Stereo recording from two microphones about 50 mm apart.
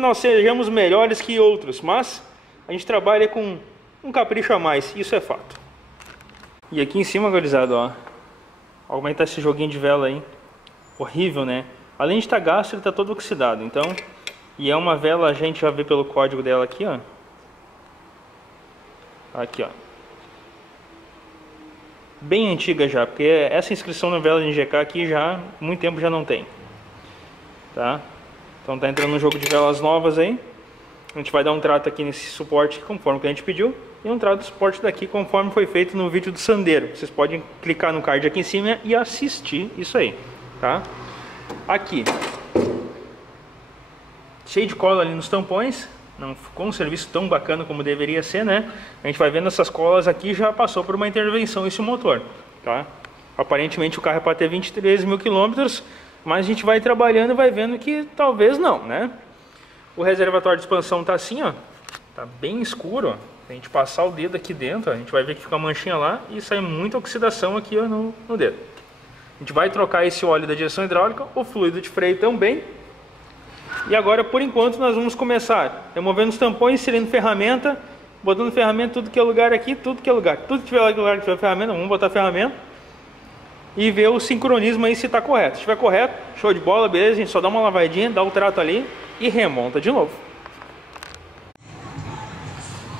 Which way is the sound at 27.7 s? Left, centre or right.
Centre.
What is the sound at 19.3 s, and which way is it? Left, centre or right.
A man's voice, centre.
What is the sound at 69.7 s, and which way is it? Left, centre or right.
A man's voice, centre.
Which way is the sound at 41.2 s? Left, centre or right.
Centre.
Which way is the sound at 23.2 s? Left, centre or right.
Centre.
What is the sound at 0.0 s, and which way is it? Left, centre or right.
A man's voice, centre.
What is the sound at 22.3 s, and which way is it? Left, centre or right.
A man's voice, centre.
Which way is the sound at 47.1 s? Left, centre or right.
Right.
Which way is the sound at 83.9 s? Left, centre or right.
Centre.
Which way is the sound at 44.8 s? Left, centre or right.
Centre.